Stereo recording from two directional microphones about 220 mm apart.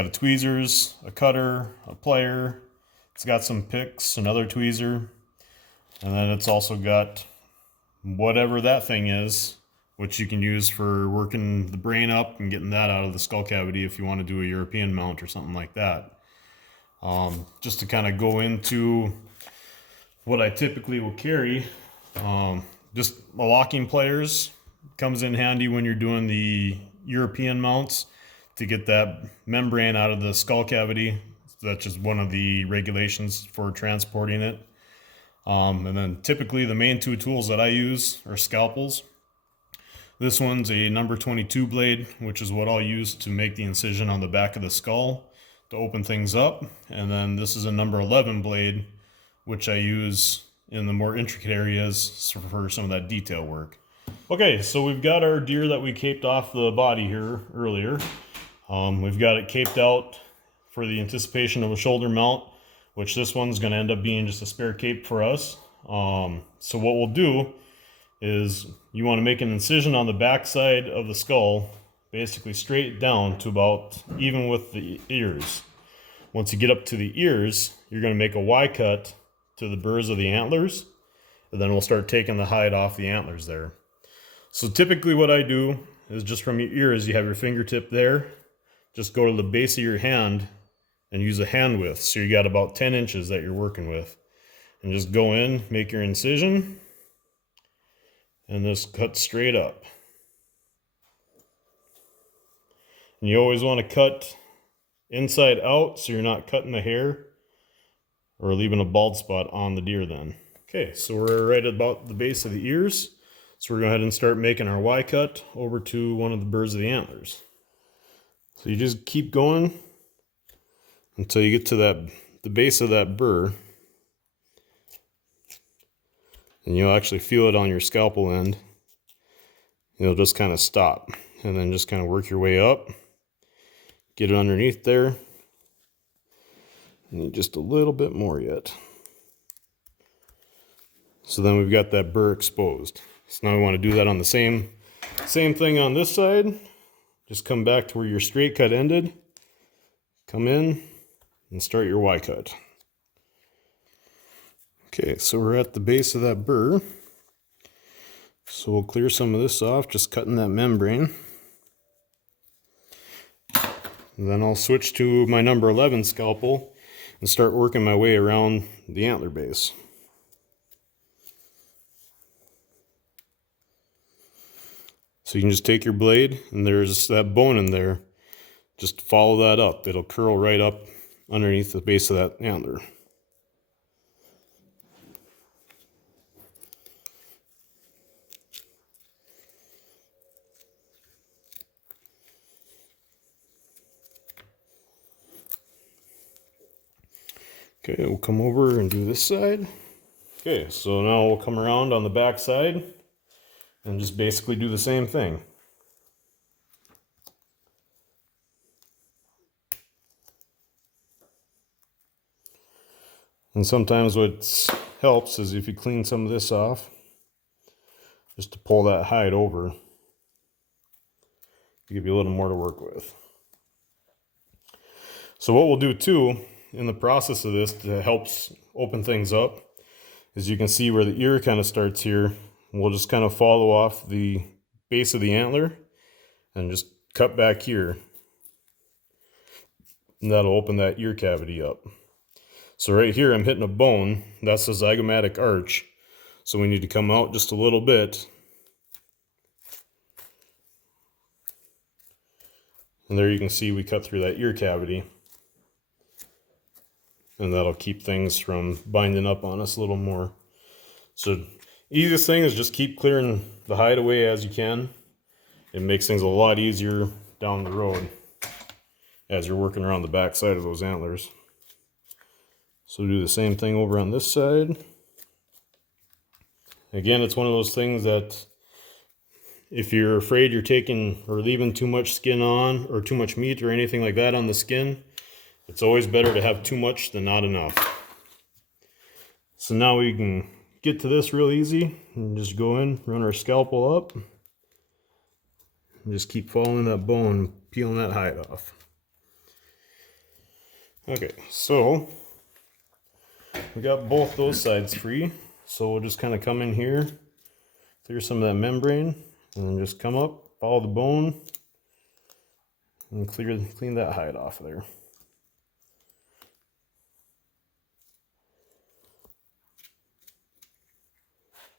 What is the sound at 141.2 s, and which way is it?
Speech, 45° left (ahead or behind).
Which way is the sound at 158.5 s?
50° left (ahead or behind).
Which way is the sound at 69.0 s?
30° left (ahead or behind).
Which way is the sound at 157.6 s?
50° left (ahead or behind).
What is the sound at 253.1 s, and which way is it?
Speech, 35° left (ahead or behind).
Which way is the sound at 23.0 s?
50° left (ahead or behind).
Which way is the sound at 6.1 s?
45° left (ahead or behind).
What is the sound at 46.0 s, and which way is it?
Speech, 50° left (ahead or behind).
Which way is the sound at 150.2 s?
40° left (ahead or behind).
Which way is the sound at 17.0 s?
50° left (ahead or behind).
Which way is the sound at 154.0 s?
50° left (ahead or behind).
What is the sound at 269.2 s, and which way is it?
Speech, 30° left (ahead or behind).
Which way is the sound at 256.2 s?
Centre (ahead or behind).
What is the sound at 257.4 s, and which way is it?
Speech, 35° left (ahead or behind).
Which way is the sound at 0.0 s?
45° left (ahead or behind).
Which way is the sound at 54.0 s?
30° left (ahead or behind).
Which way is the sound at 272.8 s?
35° left (ahead or behind).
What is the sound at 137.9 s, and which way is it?
Speech, 45° left (ahead or behind).